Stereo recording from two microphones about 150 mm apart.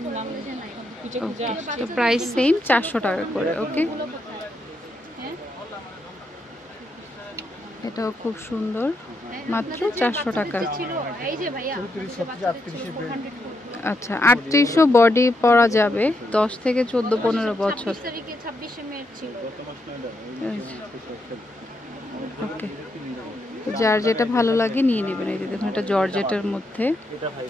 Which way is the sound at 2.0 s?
5° right (ahead or behind).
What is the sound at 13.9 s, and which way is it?
Speech, 15° left (ahead or behind).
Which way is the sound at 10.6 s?
70° right (ahead or behind).